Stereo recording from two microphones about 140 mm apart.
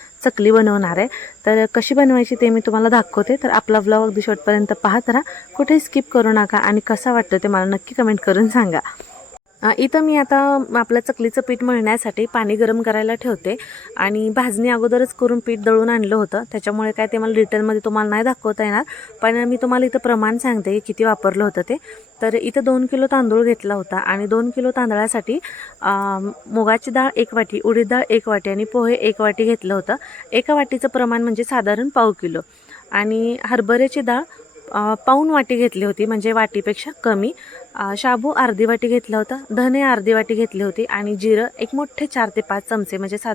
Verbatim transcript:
चकली बनवणार आहे। तर कशी बनवायची ते मी तुम्हाला दाखवते। तर आपला व्लॉग अगदी शेवटपर्यंत पाहत राहा, कुठे स्किप करू नका आणि कसा वाटतो ते मला नक्की कमेंट करून सांगा। इथं मी आता आपल्या चकलीचं पीठ मळण्यासाठी पाणी गरम करायला ठेवते आणि भाजणी अगोदरच करून पीठ दळून आणलं होतं, त्याच्यामुळे काय ते मला डिटेलमध्ये तुम्हाला नाही दाखवता येणार, पण मी तुम्हाला इथं प्रमाण सांगते किती वापरलं होतं ते। तर इथं दोन किलो तांदूळ घेतला होता आणि दोन किलो तांदळासाठी मुगाची डाळ एक वाटी, उडीद डाळ एक वाटी आणि पोहे एक वाटी घेतलं होतं। एका वाटीचं प्रमाण म्हणजे साधारण पाव किलो आणि हरभऱ्याची डाळ पाऊण वाटी घेतली होती, म्हणजे वाटीपेक्षा कमी। शाबू अर्धी वाटी घेतला होता, धने अर्धी वाटी घेतली होती आणि जिरं एक मोठे चार ते पाच चमचे म्हणजे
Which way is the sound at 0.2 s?
20° left (ahead or behind).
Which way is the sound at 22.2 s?
10° left (ahead or behind).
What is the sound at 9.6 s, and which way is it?
Speech, 35° left (ahead or behind).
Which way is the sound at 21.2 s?
20° left (ahead or behind).